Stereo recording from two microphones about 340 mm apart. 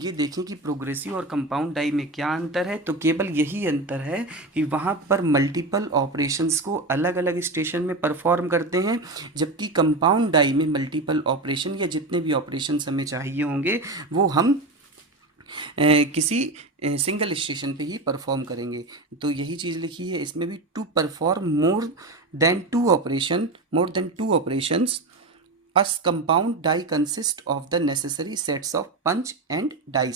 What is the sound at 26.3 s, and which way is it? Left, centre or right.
Speech, centre.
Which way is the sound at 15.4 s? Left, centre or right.
Centre.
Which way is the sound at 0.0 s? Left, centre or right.
Centre.